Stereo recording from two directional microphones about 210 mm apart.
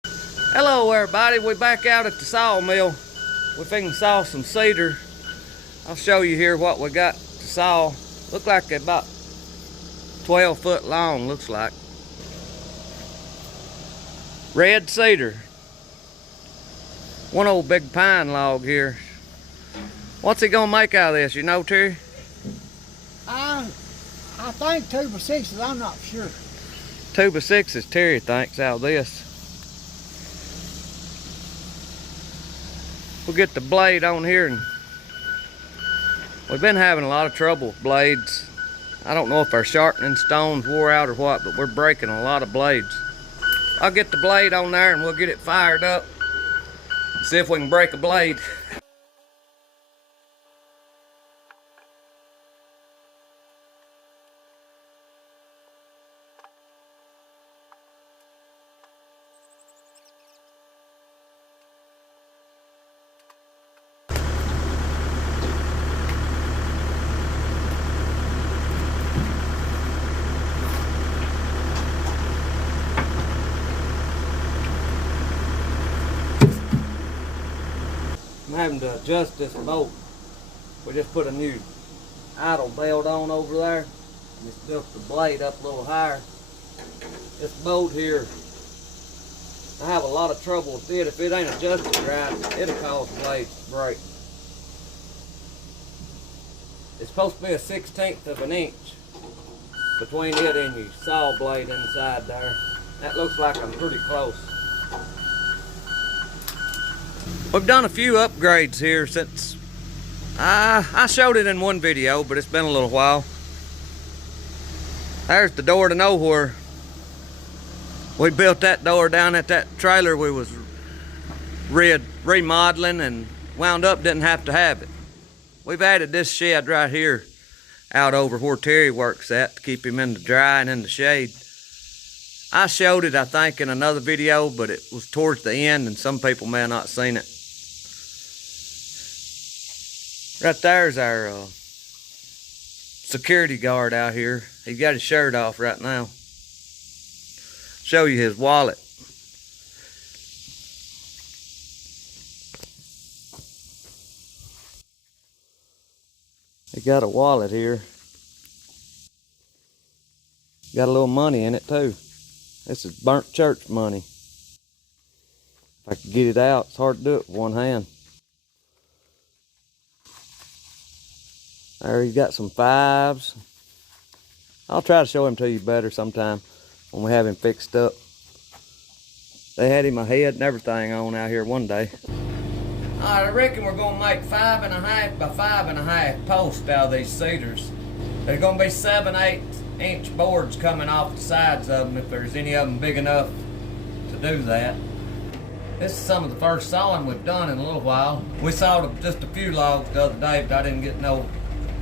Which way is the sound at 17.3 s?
5° right (ahead or behind).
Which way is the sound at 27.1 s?
5° right (ahead or behind).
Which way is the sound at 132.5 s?
5° right (ahead or behind).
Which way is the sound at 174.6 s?
20° left (ahead or behind).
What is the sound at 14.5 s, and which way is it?
Speech, centre (ahead or behind).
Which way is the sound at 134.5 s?
Centre (ahead or behind).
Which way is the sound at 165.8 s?
25° left (ahead or behind).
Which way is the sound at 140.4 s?
Centre (ahead or behind).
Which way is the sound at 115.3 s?
15° right (ahead or behind).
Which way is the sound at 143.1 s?
Centre (ahead or behind).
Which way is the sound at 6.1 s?
Centre (ahead or behind).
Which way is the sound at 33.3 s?
Centre (ahead or behind).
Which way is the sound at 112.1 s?
5° right (ahead or behind).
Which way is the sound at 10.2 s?
5° left (ahead or behind).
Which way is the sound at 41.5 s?
5° left (ahead or behind).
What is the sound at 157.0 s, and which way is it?
Speech, 25° left (ahead or behind).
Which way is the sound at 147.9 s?
Centre (ahead or behind).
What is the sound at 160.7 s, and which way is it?
Speech, 25° left (ahead or behind).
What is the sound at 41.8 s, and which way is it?
Speech, 10° right (ahead or behind).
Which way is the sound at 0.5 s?
Centre (ahead or behind).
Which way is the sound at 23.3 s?
20° right (ahead or behind).